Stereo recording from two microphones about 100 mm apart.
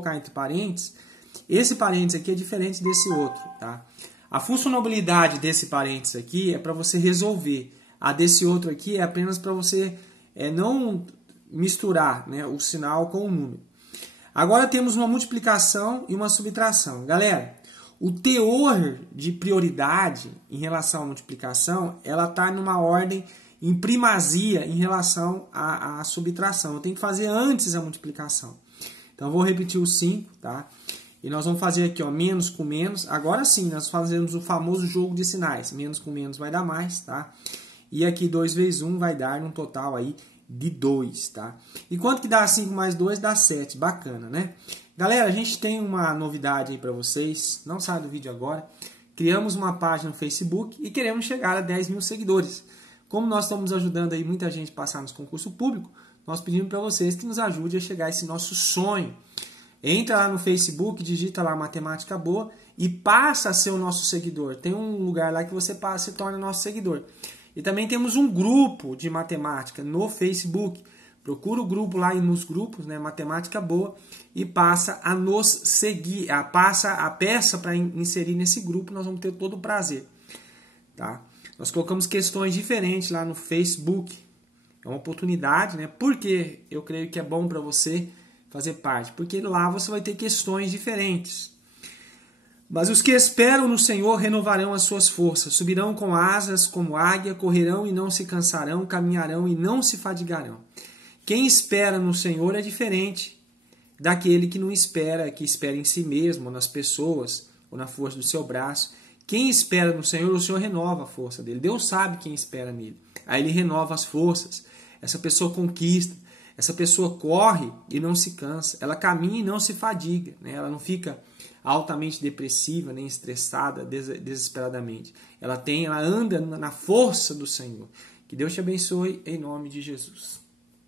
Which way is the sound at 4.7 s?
10° right (ahead or behind).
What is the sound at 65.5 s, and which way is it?
Speech, 30° right (ahead or behind).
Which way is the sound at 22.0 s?
40° right (ahead or behind).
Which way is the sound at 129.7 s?
10° right (ahead or behind).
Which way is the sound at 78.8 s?
15° right (ahead or behind).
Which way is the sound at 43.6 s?
45° right (ahead or behind).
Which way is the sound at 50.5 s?
15° right (ahead or behind).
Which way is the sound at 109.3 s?
30° right (ahead or behind).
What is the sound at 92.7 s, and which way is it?
Speech, 30° right (ahead or behind).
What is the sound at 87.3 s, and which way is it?
Speech, 30° right (ahead or behind).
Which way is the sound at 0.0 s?
35° right (ahead or behind).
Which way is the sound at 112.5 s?
30° right (ahead or behind).